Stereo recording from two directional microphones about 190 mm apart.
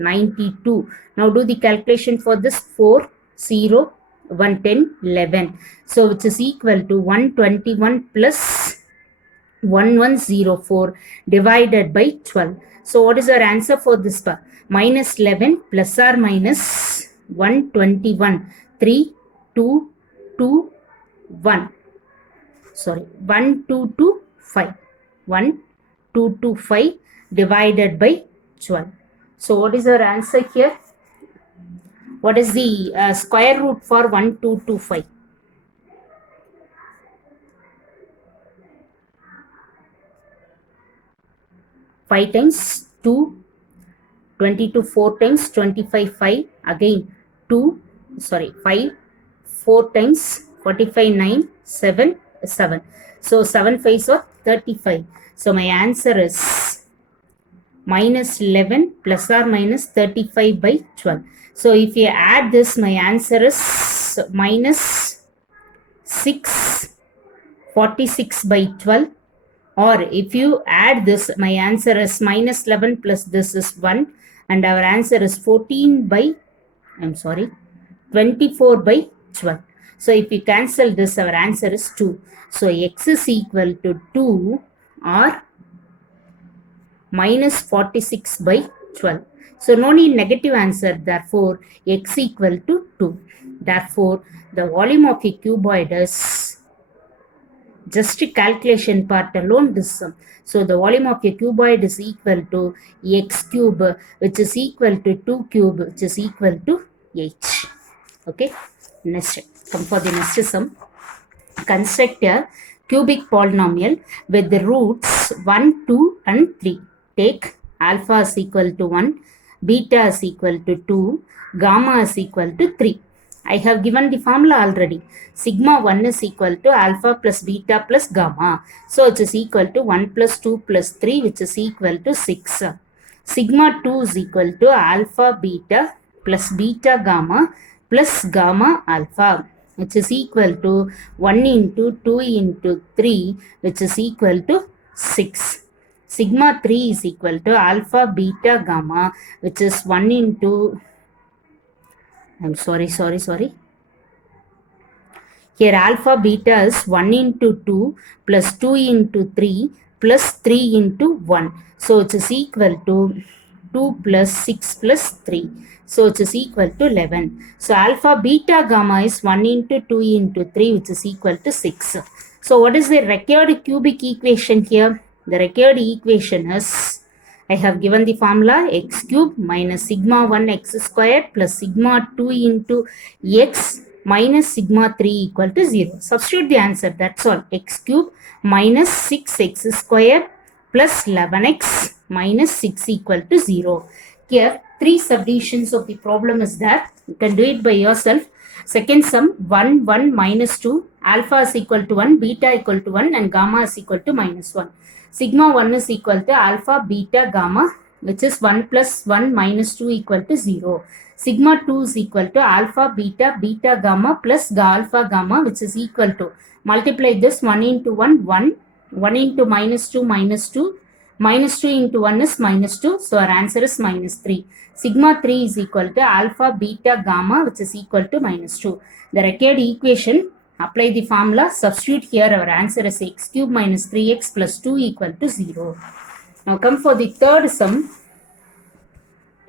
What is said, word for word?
ninety-two. Now do the calculation for this. Four, zero, one ten, eleven. So which is equal to one twenty-one plus one one zero four divided by twelve. So what is our answer for this part? Minus eleven plus or minus one twenty-one. three, two, two, one. Sorry, one two two five. one two two five divided by twelve. So what is our answer here? What is the uh, square root for one two two five? five times two, twenty-two, four times twenty-five, five, again two, sorry, five, four times forty-five, nine, seven, seven. So seven fives are thirty-five. So my answer is minus eleven plus or minus thirty-five by twelve. So if you add this, my answer is minus six forty-six by twelve. Or if you add this, my answer is minus eleven plus this is one. And our answer is fourteen by, I'm sorry, twenty-four by twelve. So if you cancel this, our answer is two. So x is equal to two or minus forty-six by twelve. So no need negative answer. Therefore, x equal to two. Therefore, the volume of a cuboid is just a calculation part alone this sum. So the volume of a cuboid is equal to x cube, which is equal to two cube, which is equal to h. Okay. Next, come for the next sum. Construct a cubic polynomial with the roots one, two and three. Take alpha is equal to one, beta is equal to two, gamma is equal to three. I have given the formula already. Sigma one is equal to alpha plus beta plus gamma. So it is equal to one plus two plus three, which is equal to six. Sigma two is equal to alpha beta plus beta gamma plus gamma alpha, which is equal to one into two into three, which is equal to six. Sigma three is equal to alpha beta gamma, which is one into, I'm sorry, sorry, sorry. Here alpha beta is one into two plus two into three plus three into one. So it is equal to two plus six plus three. So it is equal to eleven. So alpha beta gamma is one into two into three, which is equal to six. So what is the required cubic equation here? The required equation is, I have given the formula x cube minus sigma one x squared plus sigma two into x minus sigma three equal to zero. Substitute the answer, that's all. X cube minus six x squared plus eleven x minus six equal to zero. Here, three subdivisions of the problem is there. You can do it by yourself. Second sum, one, one, minus two, alpha is equal to one, beta equal to one and gamma is equal to minus one. Sigma one is equal to alpha, beta, gamma, which is one plus one minus two equal to zero. Sigma two is equal to alpha, beta, beta, gamma plus alpha, gamma, which is equal to, multiply this one into one, one, one into minus two, minus two, minus two into one is minus two. So our answer is minus three. Sigma three is equal to alpha, beta, gamma, which is equal to minus two. The required equation, apply the formula, substitute here, our answer is x cube minus three x plus two equal to zero. Now come for the third sum.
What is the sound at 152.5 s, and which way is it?
A woman's voice, 45° right (ahead or behind).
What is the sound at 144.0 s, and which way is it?
A woman's voice, 40° right (ahead or behind).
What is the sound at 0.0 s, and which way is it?
A woman's voice, 45° right (ahead or behind).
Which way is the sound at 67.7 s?
45° right (ahead or behind).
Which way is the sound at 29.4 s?
50° right (ahead or behind).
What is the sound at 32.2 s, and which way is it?
A woman's voice, 30° right (ahead or behind).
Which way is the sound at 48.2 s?
45° right (ahead or behind).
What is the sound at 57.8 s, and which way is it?
A woman's voice, 40° right (ahead or behind).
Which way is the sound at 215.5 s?
25° right (ahead or behind).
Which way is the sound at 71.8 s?
45° right (ahead or behind).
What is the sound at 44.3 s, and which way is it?
Speech, 50° right (ahead or behind).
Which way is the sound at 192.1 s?
45° right (ahead or behind).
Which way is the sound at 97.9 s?
45° right (ahead or behind).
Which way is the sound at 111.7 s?
35° right (ahead or behind).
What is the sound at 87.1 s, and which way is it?
A woman's voice, 45° right (ahead or behind).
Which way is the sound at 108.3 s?
40° right (ahead or behind).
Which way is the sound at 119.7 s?
40° right (ahead or behind).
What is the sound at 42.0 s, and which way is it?
Speech, 45° right (ahead or behind).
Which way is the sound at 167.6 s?
40° right (ahead or behind).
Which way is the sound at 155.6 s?
40° right (ahead or behind).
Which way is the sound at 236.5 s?
25° right (ahead or behind).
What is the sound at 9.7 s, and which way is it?
A woman's voice, 50° right (ahead or behind).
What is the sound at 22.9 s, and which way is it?
A woman's voice, 50° right (ahead or behind).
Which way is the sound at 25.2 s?
45° right (ahead or behind).